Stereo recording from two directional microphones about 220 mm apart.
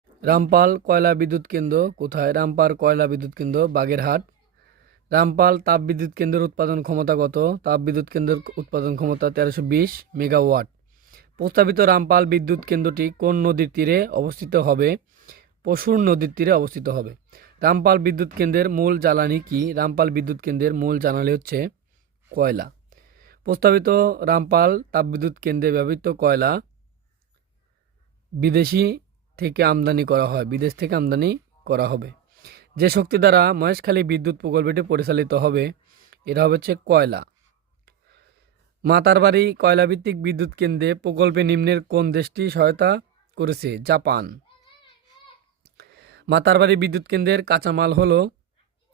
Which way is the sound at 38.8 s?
45° right (ahead or behind).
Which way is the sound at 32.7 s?
45° right (ahead or behind).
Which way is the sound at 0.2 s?
40° right (ahead or behind).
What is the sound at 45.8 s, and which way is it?
Speech, 50° right (ahead or behind).